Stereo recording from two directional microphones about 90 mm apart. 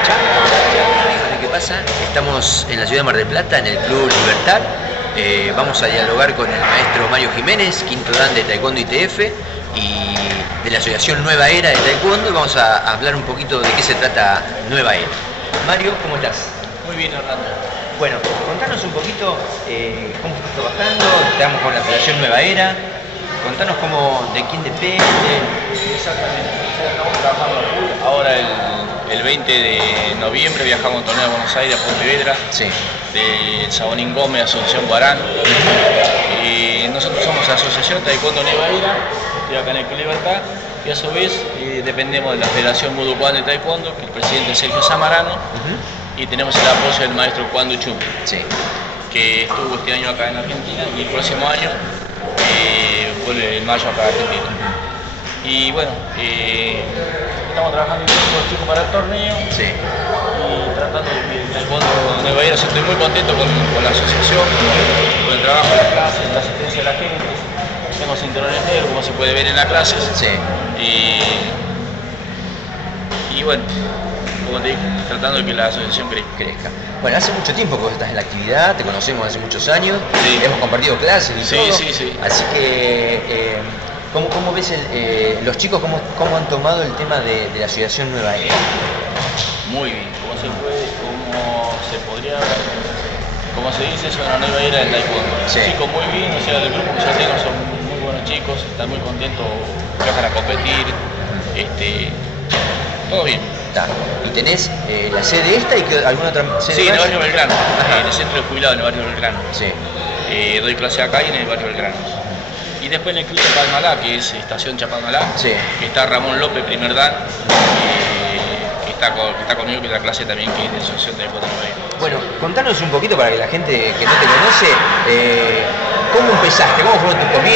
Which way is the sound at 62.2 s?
10° left (ahead or behind).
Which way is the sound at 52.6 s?
15° right (ahead or behind).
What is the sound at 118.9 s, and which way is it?
A man's voice, 10° right (ahead or behind).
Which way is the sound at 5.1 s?
5° right (ahead or behind).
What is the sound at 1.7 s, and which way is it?
Speech, 5° right (ahead or behind).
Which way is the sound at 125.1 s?
35° right (ahead or behind).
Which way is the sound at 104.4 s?
50° right (ahead or behind).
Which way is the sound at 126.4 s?
35° right (ahead or behind).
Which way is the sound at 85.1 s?
45° right (ahead or behind).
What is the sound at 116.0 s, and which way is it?
A man's voice, 10° right (ahead or behind).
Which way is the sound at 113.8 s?
5° right (ahead or behind).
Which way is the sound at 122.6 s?
25° right (ahead or behind).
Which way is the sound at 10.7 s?
5° right (ahead or behind).